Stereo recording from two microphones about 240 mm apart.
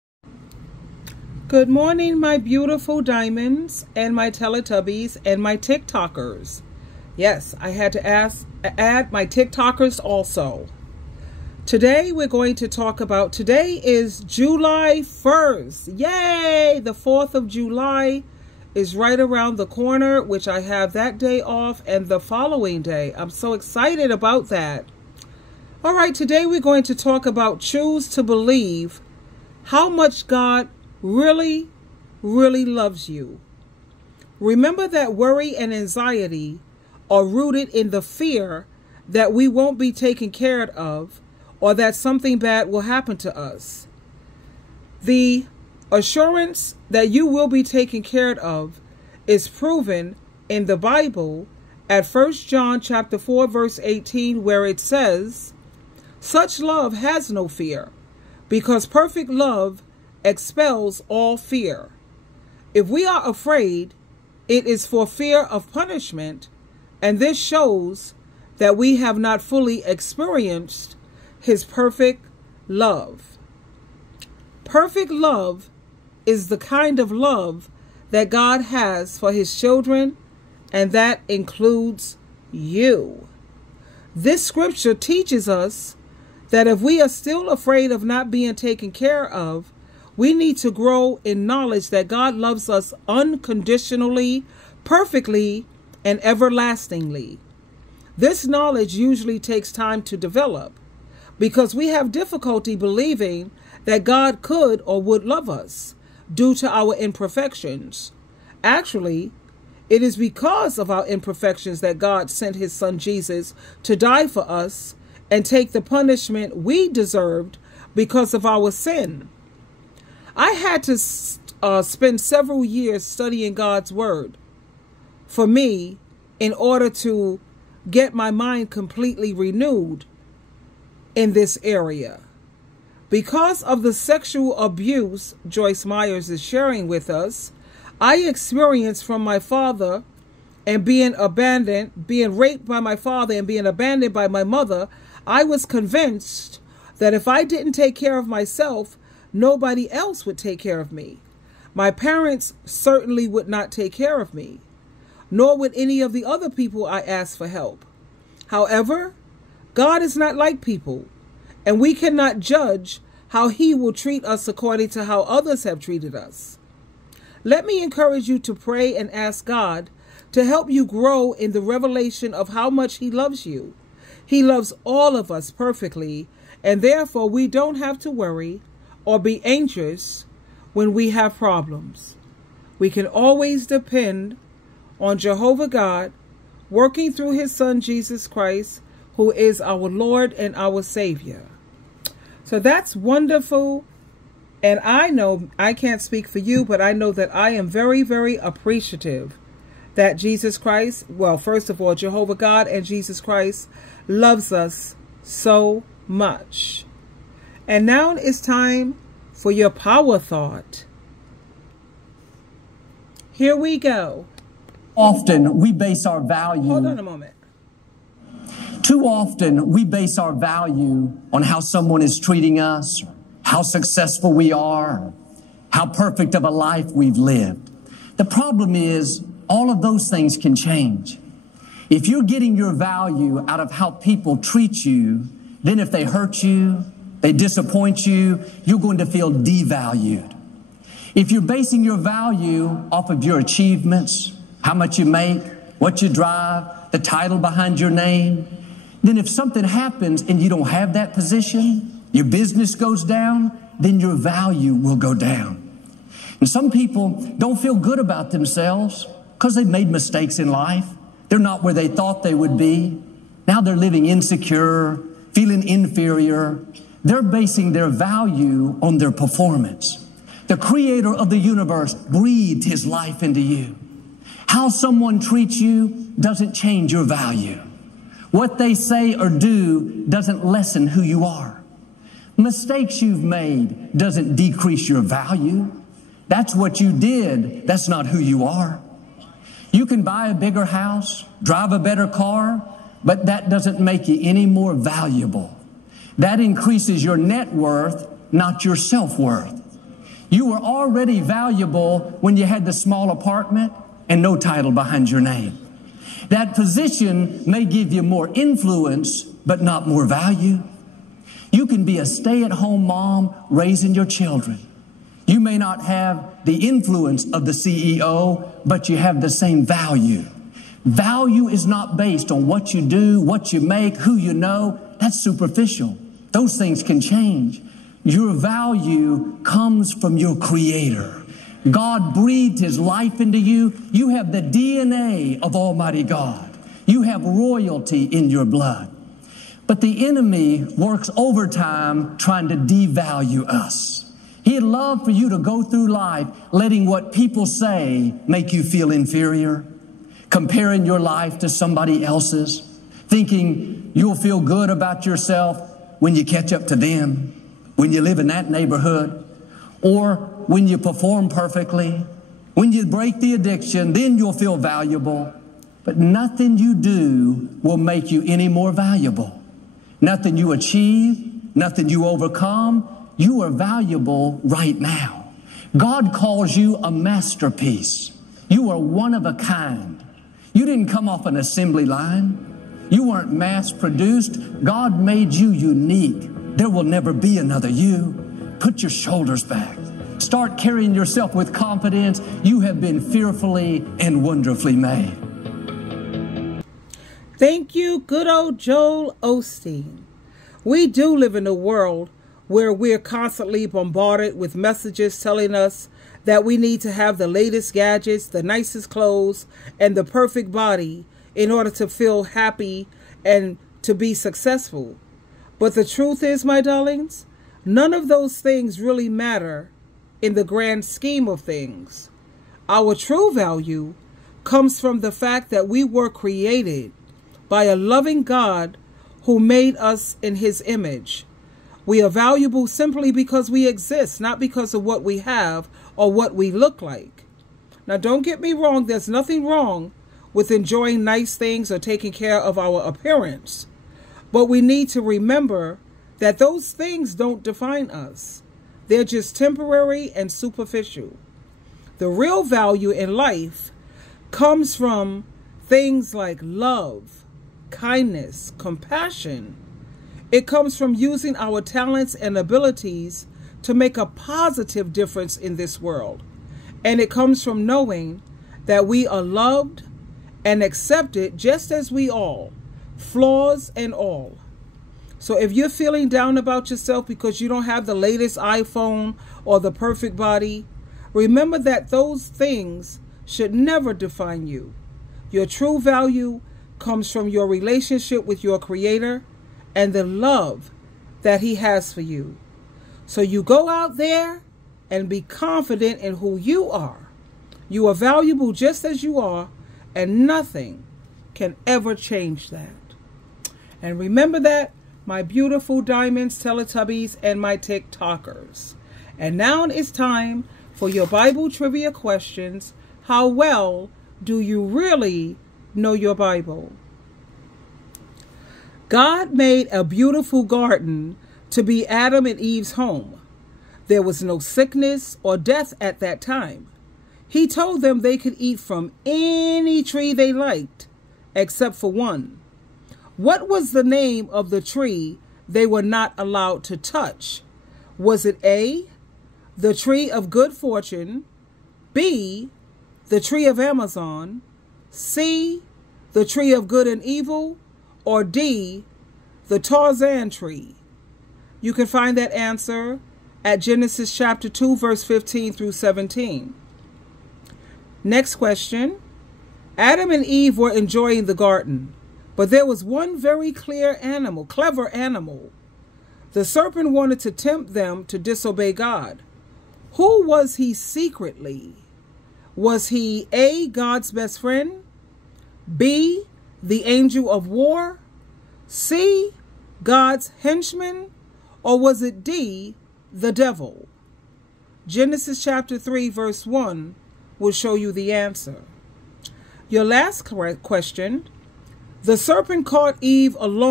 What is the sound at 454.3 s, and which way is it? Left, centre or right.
Speech, centre.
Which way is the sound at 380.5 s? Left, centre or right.
Left.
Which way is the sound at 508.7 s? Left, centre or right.
Centre.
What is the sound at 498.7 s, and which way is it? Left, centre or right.
Speech, centre.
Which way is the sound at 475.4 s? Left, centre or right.
Centre.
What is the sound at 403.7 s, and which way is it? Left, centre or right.
Speech, centre.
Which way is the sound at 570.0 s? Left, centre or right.
Centre.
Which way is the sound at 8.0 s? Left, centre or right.
Centre.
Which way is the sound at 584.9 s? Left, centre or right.
Centre.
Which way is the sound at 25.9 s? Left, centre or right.
Centre.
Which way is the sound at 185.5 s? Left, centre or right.
Centre.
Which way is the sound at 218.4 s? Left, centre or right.
Left.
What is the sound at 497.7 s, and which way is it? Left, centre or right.
Speech, centre.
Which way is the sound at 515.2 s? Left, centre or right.
Left.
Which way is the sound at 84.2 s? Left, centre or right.
Centre.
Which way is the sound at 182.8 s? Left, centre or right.
Centre.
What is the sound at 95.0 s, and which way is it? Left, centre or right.
Speech, centre.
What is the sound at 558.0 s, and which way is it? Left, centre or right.
Speech, centre.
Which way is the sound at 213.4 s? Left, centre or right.
Centre.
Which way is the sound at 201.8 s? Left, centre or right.
Right.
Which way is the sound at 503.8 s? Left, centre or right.
Centre.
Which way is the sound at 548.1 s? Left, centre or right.
Centre.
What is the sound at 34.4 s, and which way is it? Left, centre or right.
Speech, centre.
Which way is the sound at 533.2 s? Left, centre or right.
Centre.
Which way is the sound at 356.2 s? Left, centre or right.
Left.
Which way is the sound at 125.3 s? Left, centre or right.
Centre.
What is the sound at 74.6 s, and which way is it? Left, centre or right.
Speech, centre.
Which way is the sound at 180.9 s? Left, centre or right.
Centre.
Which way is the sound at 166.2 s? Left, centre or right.
Centre.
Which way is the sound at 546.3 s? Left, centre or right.
Centre.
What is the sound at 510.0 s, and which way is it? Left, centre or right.
Speech, centre.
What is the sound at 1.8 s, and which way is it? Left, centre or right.
Speech, centre.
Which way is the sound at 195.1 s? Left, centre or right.
Centre.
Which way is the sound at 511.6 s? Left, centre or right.
Centre.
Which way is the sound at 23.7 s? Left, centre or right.
Centre.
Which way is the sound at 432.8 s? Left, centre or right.
Centre.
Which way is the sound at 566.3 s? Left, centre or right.
Centre.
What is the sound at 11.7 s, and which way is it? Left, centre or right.
Speech, centre.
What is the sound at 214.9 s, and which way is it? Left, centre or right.
Speech, left.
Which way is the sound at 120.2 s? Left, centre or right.
Centre.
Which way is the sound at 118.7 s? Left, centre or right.
Centre.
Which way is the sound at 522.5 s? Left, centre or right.
Centre.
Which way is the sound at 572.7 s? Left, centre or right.
Centre.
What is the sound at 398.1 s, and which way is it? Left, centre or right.
Speech, centre.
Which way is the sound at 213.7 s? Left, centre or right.
Centre.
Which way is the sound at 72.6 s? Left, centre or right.
Centre.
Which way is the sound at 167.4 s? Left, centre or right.
Centre.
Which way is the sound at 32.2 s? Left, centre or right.
Centre.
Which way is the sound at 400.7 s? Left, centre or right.
Centre.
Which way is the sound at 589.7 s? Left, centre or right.
Centre.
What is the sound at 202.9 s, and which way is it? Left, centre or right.
Speech, centre.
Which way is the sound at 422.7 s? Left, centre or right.
Centre.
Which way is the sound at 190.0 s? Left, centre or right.
Centre.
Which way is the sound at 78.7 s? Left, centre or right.
Centre.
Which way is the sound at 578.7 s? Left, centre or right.
Centre.